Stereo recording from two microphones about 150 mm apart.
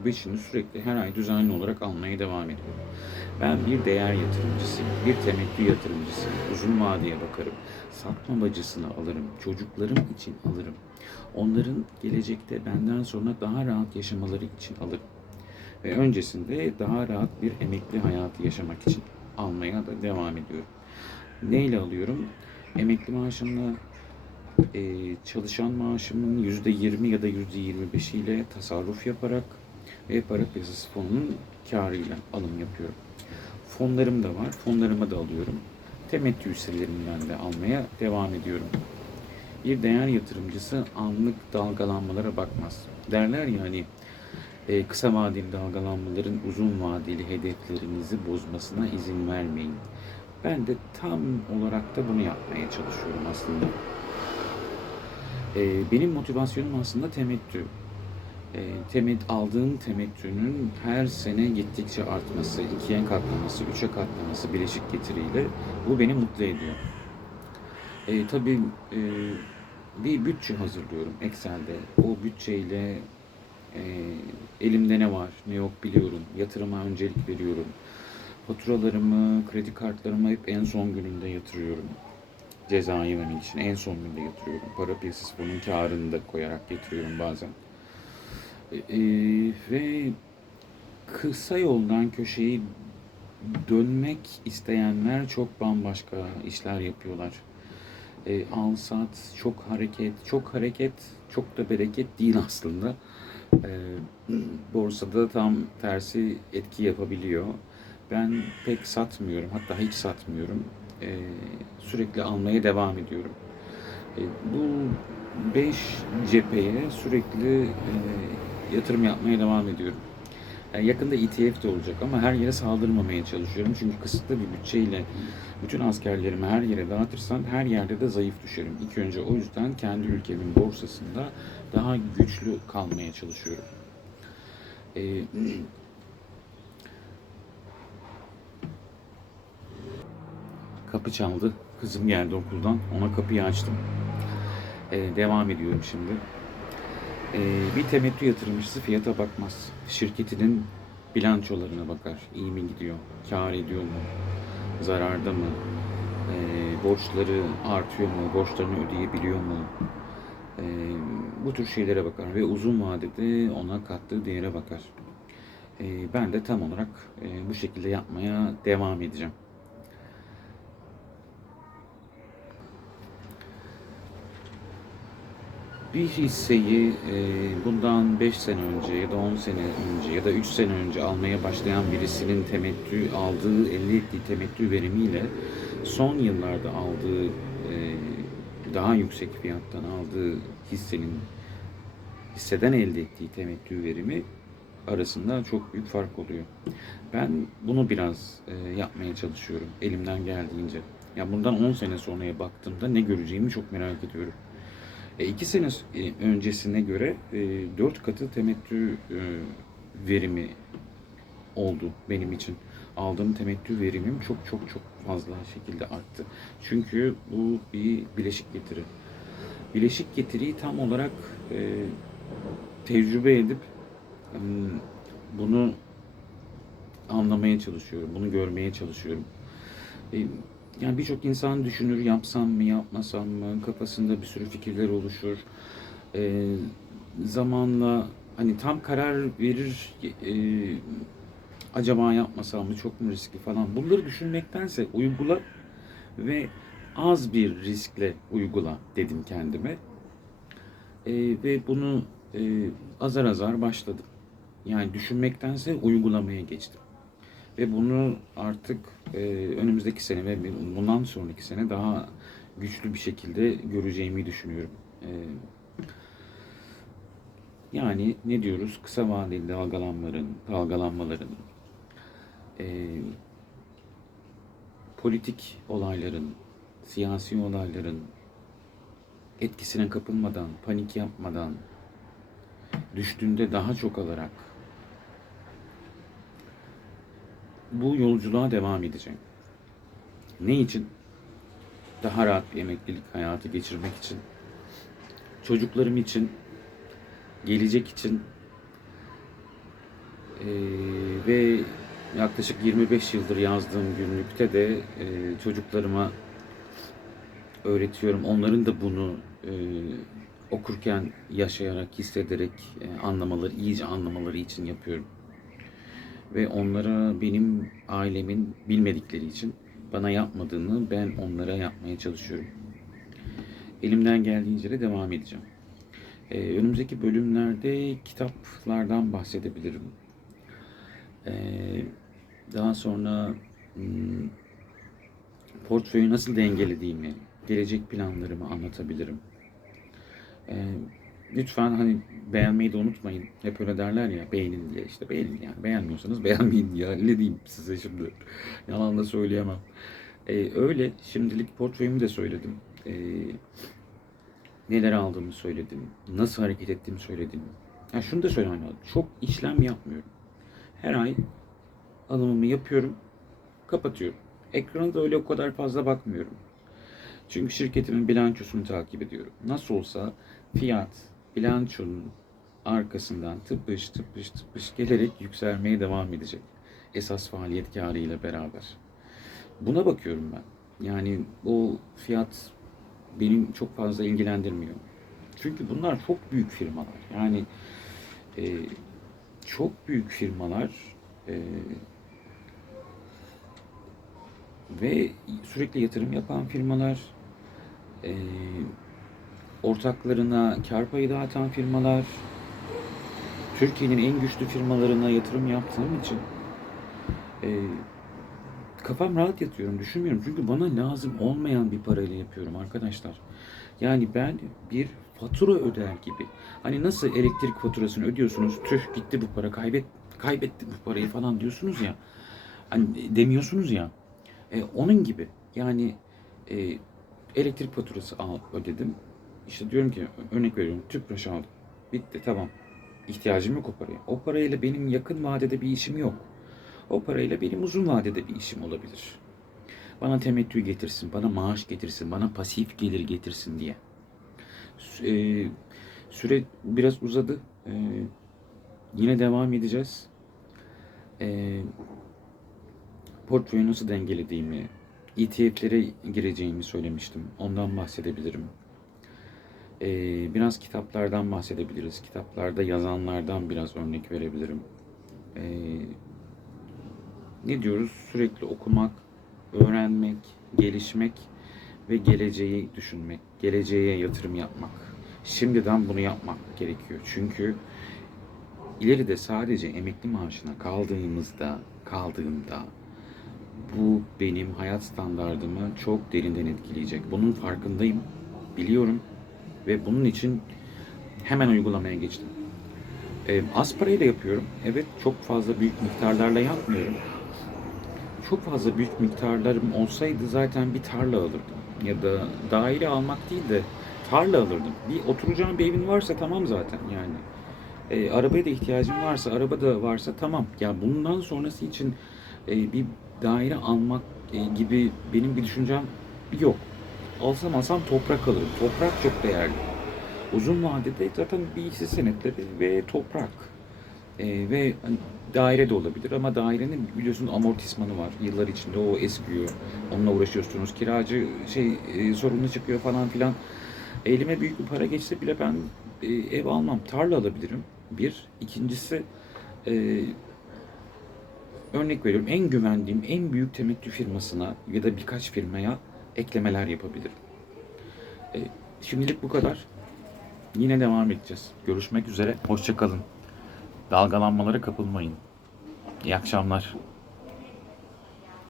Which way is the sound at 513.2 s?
15° right (ahead or behind).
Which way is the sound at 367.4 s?
10° right (ahead or behind).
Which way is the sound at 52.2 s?
15° right (ahead or behind).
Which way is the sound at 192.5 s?
15° right (ahead or behind).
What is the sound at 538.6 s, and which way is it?
Speech, 15° right (ahead or behind).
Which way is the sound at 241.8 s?
15° right (ahead or behind).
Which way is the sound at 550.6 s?
15° right (ahead or behind).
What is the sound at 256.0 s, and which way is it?
Speech, 15° right (ahead or behind).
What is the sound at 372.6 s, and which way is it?
Speech, 10° right (ahead or behind).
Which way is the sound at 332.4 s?
15° right (ahead or behind).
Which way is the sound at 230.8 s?
15° right (ahead or behind).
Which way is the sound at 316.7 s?
10° right (ahead or behind).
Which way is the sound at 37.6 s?
15° right (ahead or behind).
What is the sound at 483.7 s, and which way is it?
Speech, 15° right (ahead or behind).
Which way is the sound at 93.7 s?
15° right (ahead or behind).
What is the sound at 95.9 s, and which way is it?
Speech, 15° right (ahead or behind).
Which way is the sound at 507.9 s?
15° right (ahead or behind).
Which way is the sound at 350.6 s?
10° right (ahead or behind).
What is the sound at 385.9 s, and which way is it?
Speech, 15° right (ahead or behind).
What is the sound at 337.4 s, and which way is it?
Speech, 15° right (ahead or behind).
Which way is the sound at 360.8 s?
15° right (ahead or behind).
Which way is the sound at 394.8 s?
15° right (ahead or behind).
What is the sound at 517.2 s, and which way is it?
Speech, 15° right (ahead or behind).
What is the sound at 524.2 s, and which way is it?
Speech, 15° right (ahead or behind).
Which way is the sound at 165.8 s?
15° right (ahead or behind).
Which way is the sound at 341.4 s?
15° right (ahead or behind).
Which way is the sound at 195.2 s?
15° right (ahead or behind).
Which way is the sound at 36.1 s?
20° right (ahead or behind).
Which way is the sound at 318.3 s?
35° left (ahead or behind).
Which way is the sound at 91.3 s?
20° right (ahead or behind).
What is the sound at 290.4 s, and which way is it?
Speech, 15° right (ahead or behind).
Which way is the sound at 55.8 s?
20° right (ahead or behind).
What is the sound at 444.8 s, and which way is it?
Speech, 15° right (ahead or behind).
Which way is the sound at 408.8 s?
15° right (ahead or behind).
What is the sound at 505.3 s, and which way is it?
Speech, 15° right (ahead or behind).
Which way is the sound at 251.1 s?
15° right (ahead or behind).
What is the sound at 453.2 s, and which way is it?
Speech, 15° right (ahead or behind).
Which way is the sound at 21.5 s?
15° right (ahead or behind).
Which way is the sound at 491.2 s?
15° right (ahead or behind).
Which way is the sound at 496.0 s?
15° right (ahead or behind).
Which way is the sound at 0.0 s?
20° right (ahead or behind).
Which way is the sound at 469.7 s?
10° right (ahead or behind).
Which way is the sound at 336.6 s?
30° left (ahead or behind).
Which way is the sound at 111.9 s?
15° right (ahead or behind).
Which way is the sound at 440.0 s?
15° right (ahead or behind).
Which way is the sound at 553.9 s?
10° right (ahead or behind).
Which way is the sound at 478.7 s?
15° right (ahead or behind).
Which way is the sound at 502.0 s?
30° left (ahead or behind).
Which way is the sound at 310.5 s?
10° right (ahead or behind).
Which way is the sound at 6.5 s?
15° right (ahead or behind).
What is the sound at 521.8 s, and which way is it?
Speech, 15° right (ahead or behind).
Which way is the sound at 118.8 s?
15° right (ahead or behind).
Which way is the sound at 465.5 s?
25° left (ahead or behind).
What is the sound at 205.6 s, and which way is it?
Speech, 15° right (ahead or behind).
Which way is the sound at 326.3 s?
15° right (ahead or behind).